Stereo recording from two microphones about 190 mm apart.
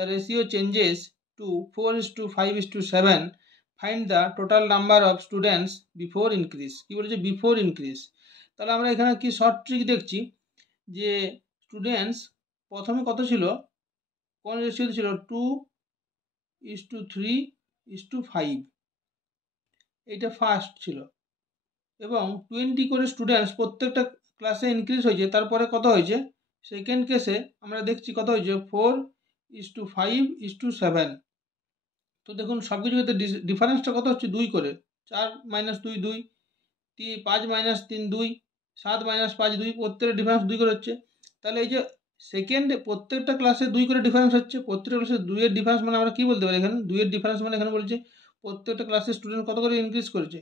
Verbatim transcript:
the ratio changes to four is to five is to seven, find the total number of students before increase. কি বলেছে before increase, তাহলে আমরা এখানে কি short trick দেখছি যে স্টুডেন্টস প্রথমে কত ছিল, কোন রেশিওতে ছিল, two is to three is to five, এইটা ফার্স্ট ছিল, এবং টোয়েন্টি করে স্টুডেন্টস প্রত্যেকটা ক্লাসে ইনক্রিজ হয়েছে। তারপরে কত হয়েছে, সেকেন্ড কেসে আমরা দেখছি কত হয়েছে, four is to five is to seven. তো দেখুন সব কিছু ক্ষেত্রে ডিফারেন্সটা কত হচ্ছে, দুই করে, চার মাইনাস দুই দুই, তিন পাঁচ মাইনাস তিন দুই, সাত মাইনাস পাঁচ দুই, প্রত্যেকটা ডিফারেন্স দুই করে হচ্ছে। তাহলে এই যে সেকেন্ড প্রত্যেকটা ক্লাসে দুই করে ডিফারেন্স হচ্ছে, প্রত্যেকটা ক্লাসে দুইয়ের ডিফারেন্স মানে আমরা কী বলতে পারি এখানে, দুইয়ের ডিফারেন্স মানে এখানে বলছে প্রত্যেকটা ক্লাসে স্টুডেন্ট কত করে ইনক্রিজ করেছে।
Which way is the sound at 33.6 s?
65° right (ahead or behind).